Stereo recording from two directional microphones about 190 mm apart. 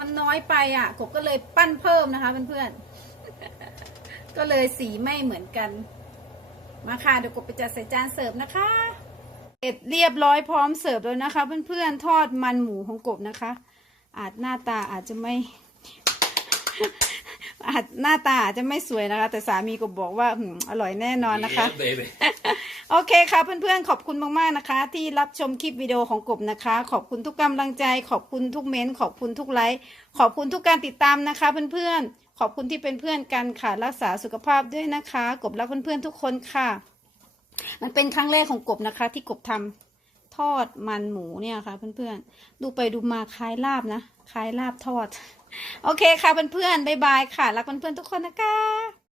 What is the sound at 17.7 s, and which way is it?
A woman's voice, centre (ahead or behind).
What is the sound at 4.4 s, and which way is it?
A woman's voice, 55° right (ahead or behind).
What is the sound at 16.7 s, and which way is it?
Dog, centre (ahead or behind).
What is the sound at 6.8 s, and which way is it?
A woman's voice, 45° right (ahead or behind).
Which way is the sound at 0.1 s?
55° right (ahead or behind).